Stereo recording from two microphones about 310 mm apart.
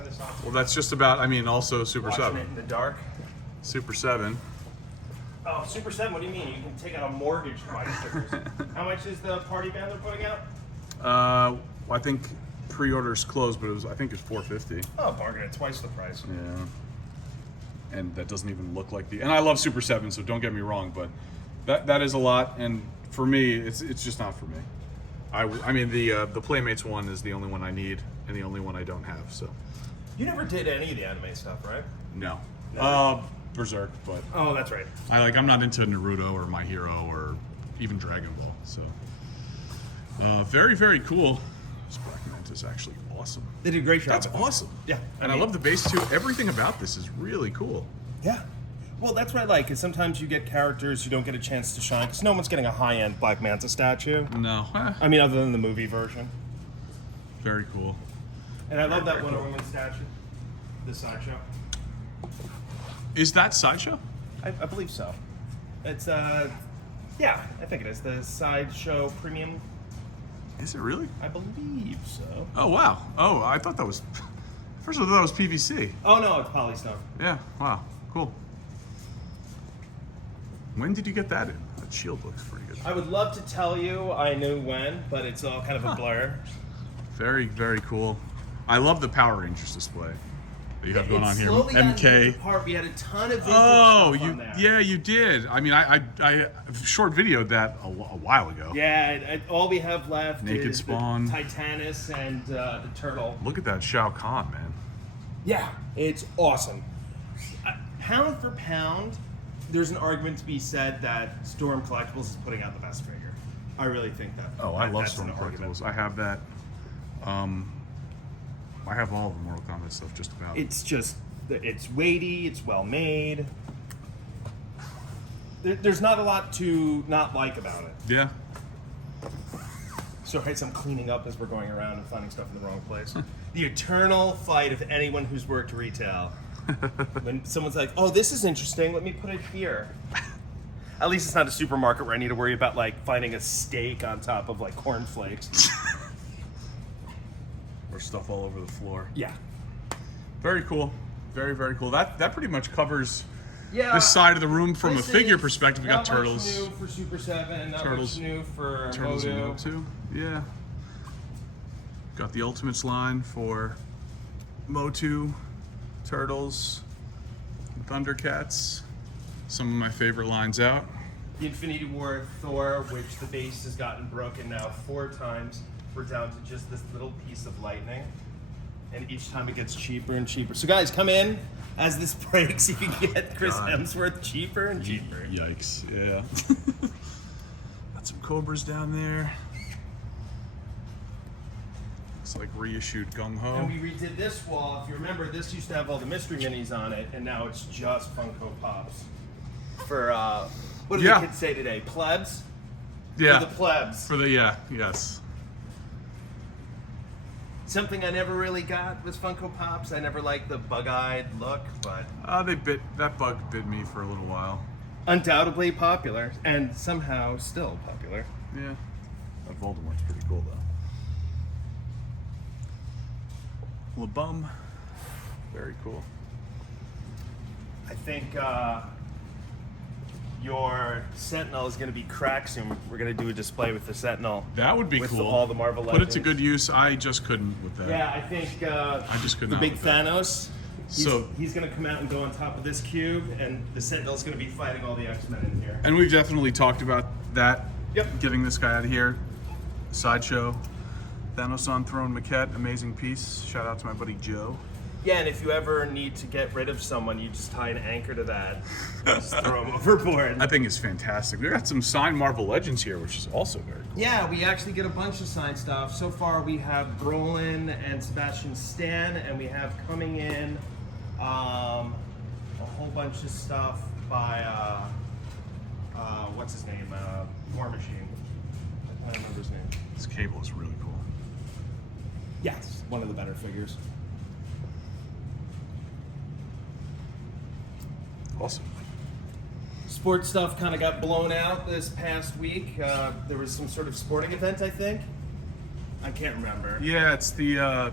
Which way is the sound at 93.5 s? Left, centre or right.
Centre.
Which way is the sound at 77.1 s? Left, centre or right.
Centre.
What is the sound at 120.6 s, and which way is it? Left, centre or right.
A man's voice, right.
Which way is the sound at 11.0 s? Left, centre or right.
Centre.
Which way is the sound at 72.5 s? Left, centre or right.
Centre.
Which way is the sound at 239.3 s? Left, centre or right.
Centre.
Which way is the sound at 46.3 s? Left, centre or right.
Centre.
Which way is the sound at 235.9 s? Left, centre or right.
Centre.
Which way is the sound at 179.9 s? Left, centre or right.
Centre.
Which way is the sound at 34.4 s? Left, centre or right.
Left.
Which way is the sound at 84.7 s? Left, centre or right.
Left.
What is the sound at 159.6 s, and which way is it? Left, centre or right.
Speech, centre.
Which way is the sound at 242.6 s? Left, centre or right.
Right.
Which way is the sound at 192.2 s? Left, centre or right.
Centre.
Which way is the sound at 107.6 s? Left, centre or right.
Right.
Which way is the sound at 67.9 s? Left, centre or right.
Right.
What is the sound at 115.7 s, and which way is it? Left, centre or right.
Speech, centre.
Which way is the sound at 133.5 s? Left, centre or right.
Right.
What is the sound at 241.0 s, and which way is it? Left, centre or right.
Speech, centre.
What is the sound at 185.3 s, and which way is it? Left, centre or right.
Speech, left.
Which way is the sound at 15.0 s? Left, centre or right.
Left.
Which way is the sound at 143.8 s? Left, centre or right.
Centre.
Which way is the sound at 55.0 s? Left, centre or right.
Right.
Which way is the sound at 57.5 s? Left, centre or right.
Left.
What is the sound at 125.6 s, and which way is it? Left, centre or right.
A man's voice, centre.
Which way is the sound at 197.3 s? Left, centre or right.
Centre.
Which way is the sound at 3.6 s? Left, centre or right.
Centre.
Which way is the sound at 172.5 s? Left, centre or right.
Centre.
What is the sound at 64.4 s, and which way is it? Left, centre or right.
Speech, centre.